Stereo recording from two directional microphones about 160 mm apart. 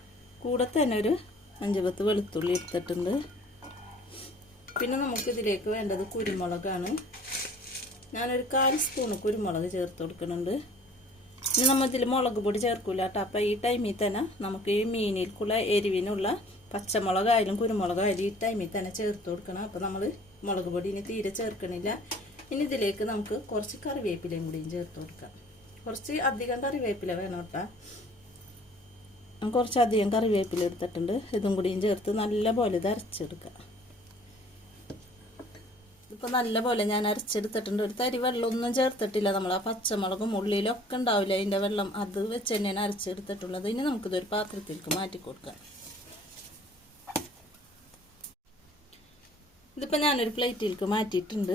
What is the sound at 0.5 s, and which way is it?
Speech, 45° left (ahead or behind).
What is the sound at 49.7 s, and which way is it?
Speech, 40° left (ahead or behind).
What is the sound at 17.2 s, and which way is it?
A woman's voice, 40° left (ahead or behind).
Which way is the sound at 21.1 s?
50° left (ahead or behind).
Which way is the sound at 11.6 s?
40° left (ahead or behind).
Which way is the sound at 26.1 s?
55° left (ahead or behind).